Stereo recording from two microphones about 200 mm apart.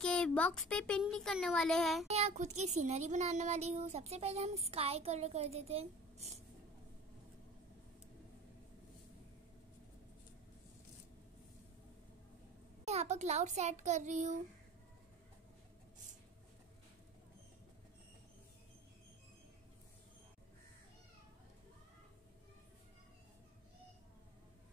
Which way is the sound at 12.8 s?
35° right (ahead or behind).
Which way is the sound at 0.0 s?
5° left (ahead or behind).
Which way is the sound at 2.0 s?
30° right (ahead or behind).